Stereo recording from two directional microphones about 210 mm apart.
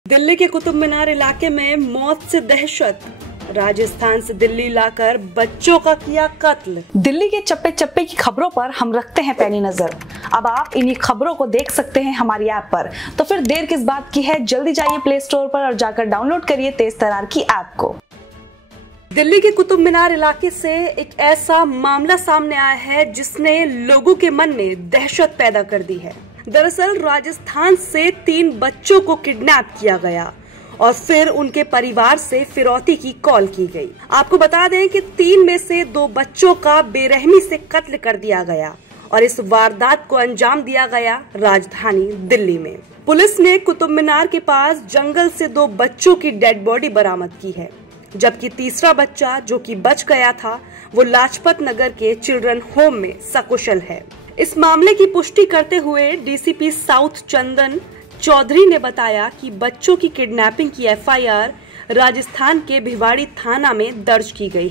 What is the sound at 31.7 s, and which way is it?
A woman's voice, 15° right (ahead or behind).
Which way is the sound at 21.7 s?
15° right (ahead or behind).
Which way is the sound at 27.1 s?
15° right (ahead or behind).